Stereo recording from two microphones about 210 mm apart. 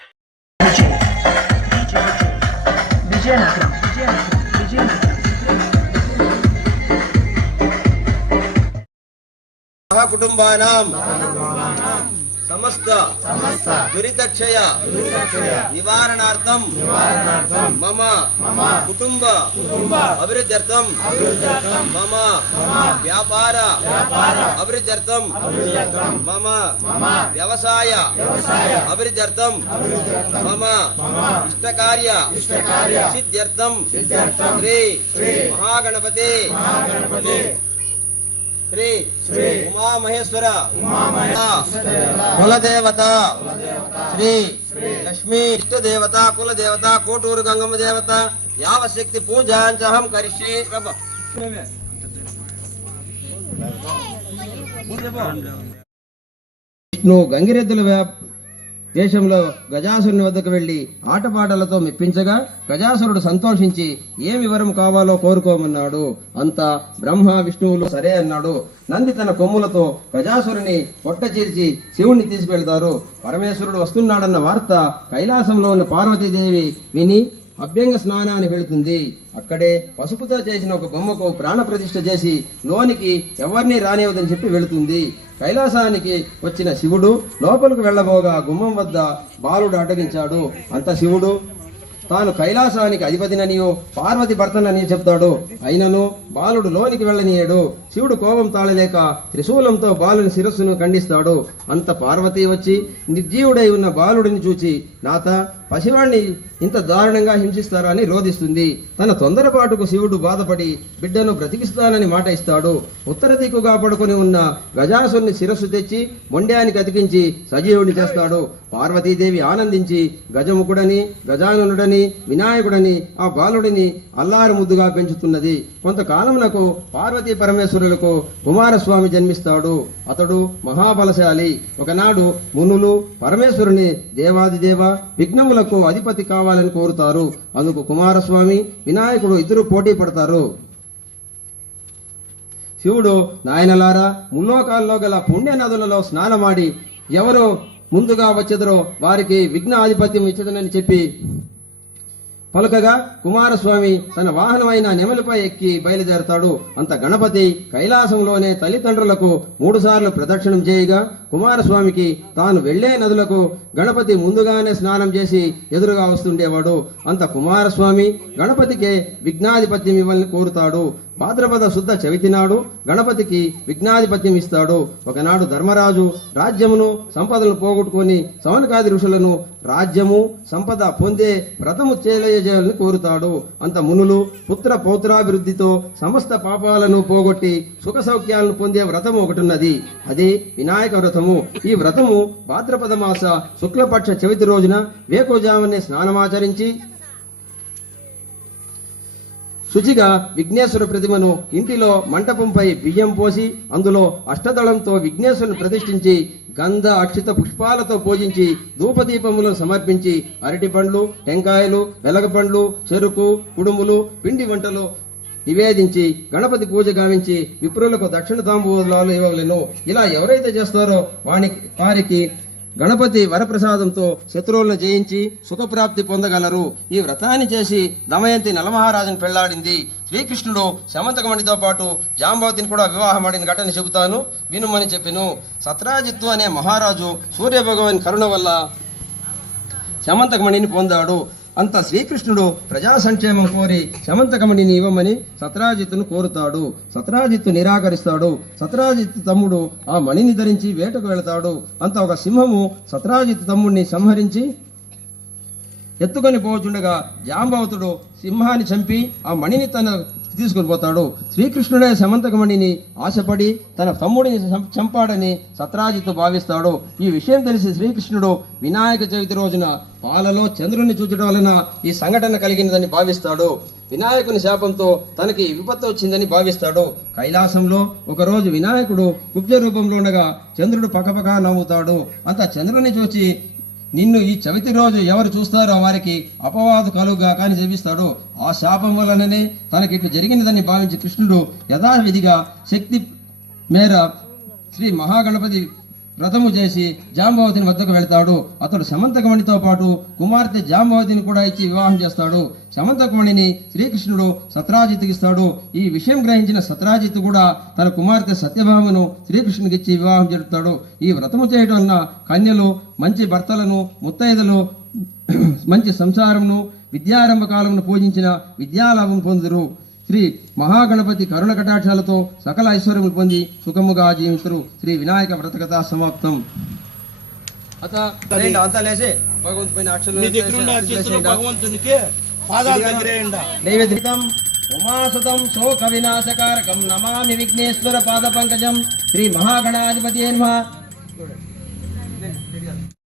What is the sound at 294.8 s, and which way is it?
A man's voice, 55° left (ahead or behind).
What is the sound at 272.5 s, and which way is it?
A man's voice, 25° right (ahead or behind).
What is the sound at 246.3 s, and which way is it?
A man's voice, 55° right (ahead or behind).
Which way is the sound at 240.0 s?
25° left (ahead or behind).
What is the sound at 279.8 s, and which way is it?
A man's voice, 55° left (ahead or behind).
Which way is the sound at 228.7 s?
20° left (ahead or behind).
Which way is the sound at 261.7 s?
Centre (ahead or behind).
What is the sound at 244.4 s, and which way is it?
A man's voice, 50° right (ahead or behind).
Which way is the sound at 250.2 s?
55° left (ahead or behind).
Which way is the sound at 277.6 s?
50° left (ahead or behind).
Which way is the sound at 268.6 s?
15° left (ahead or behind).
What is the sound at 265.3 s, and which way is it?
A man's voice, 10° left (ahead or behind).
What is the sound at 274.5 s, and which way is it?
A man's voice, 15° right (ahead or behind).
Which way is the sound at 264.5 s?
35° right (ahead or behind).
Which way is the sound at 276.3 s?
35° right (ahead or behind).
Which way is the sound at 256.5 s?
Centre (ahead or behind).